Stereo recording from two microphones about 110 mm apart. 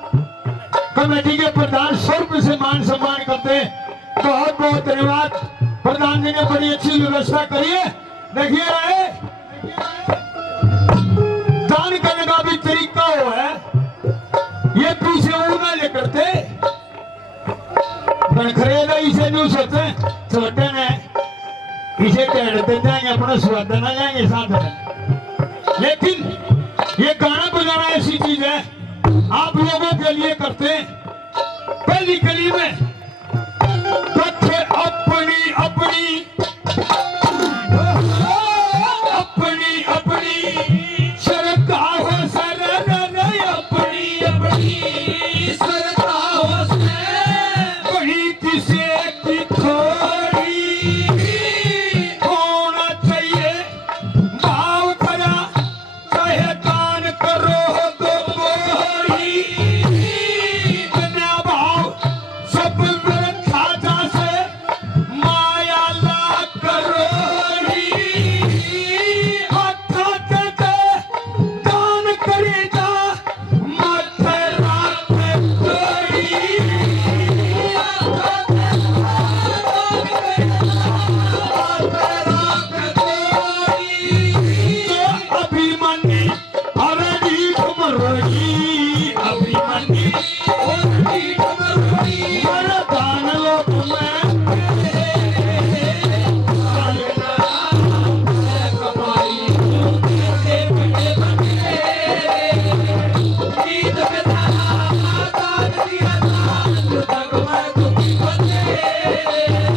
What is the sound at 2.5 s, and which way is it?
Speech, 5° right (ahead or behind).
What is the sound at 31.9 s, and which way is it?
Music, 5° right (ahead or behind).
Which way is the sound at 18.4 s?
5° right (ahead or behind).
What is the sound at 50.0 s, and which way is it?
Music, 10° right (ahead or behind).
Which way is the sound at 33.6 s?
5° right (ahead or behind).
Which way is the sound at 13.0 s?
10° right (ahead or behind).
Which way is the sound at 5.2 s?
10° right (ahead or behind).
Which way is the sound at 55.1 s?
10° right (ahead or behind).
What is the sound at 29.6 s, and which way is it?
A man's voice, 5° right (ahead or behind).